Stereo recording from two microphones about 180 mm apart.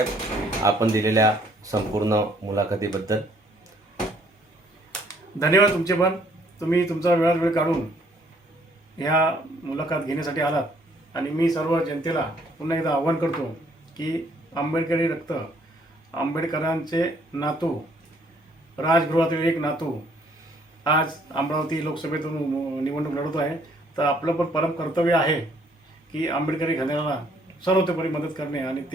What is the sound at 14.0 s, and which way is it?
Speech, 25° left (ahead or behind).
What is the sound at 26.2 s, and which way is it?
Speech, 25° left (ahead or behind).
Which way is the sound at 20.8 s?
25° left (ahead or behind).